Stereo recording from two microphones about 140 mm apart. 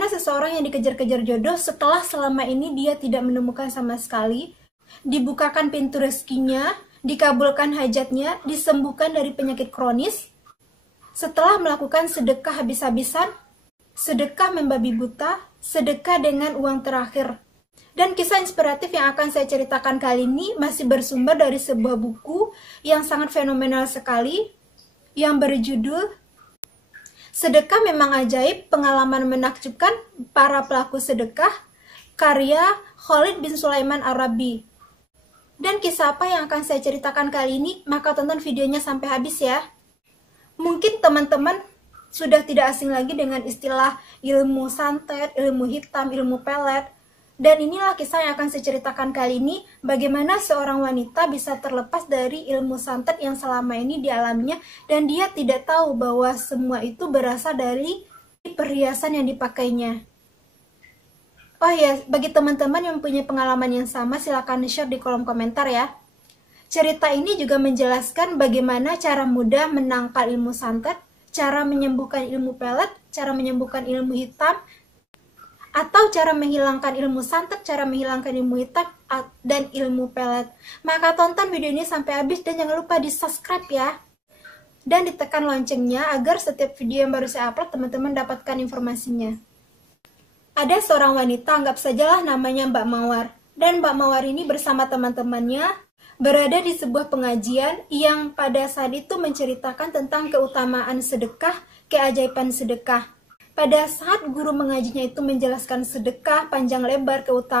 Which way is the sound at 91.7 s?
45° left (ahead or behind).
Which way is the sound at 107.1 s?
40° left (ahead or behind).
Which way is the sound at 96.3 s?
50° left (ahead or behind).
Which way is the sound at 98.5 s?
50° left (ahead or behind).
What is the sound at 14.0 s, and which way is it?
A woman's voice, 35° left (ahead or behind).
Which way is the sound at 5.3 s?
35° left (ahead or behind).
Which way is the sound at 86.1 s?
20° left (ahead or behind).